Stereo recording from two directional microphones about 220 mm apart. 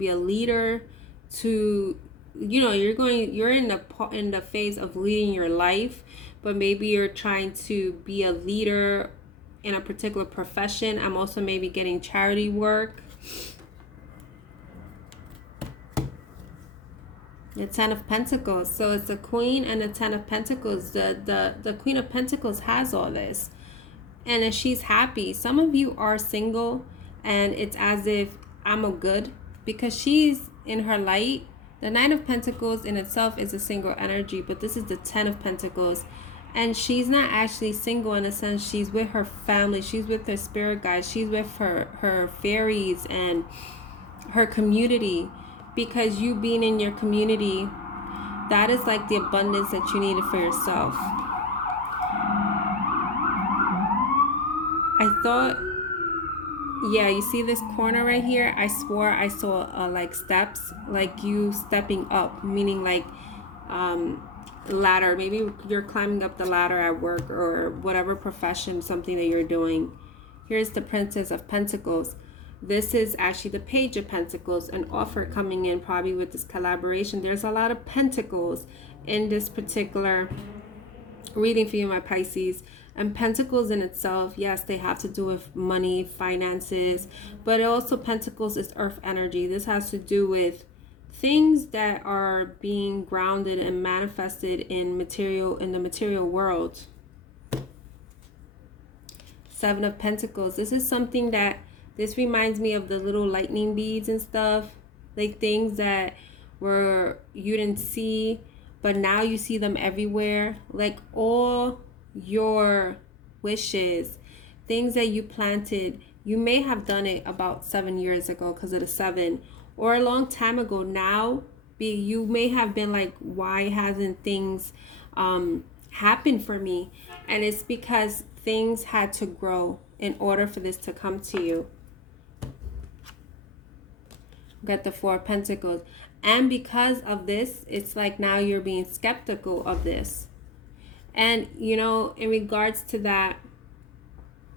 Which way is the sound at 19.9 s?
25° left (ahead or behind).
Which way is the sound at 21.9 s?
30° left (ahead or behind).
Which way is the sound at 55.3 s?
25° left (ahead or behind).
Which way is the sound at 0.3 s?
30° left (ahead or behind).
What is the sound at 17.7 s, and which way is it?
A woman's voice, 30° left (ahead or behind).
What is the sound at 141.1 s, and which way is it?
A woman's voice, 30° left (ahead or behind).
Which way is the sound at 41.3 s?
30° left (ahead or behind).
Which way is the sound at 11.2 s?
25° left (ahead or behind).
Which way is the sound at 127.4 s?
30° left (ahead or behind).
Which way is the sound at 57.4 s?
35° left (ahead or behind).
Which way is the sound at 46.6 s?
30° left (ahead or behind).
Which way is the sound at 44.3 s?
30° left (ahead or behind).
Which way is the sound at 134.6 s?
30° left (ahead or behind).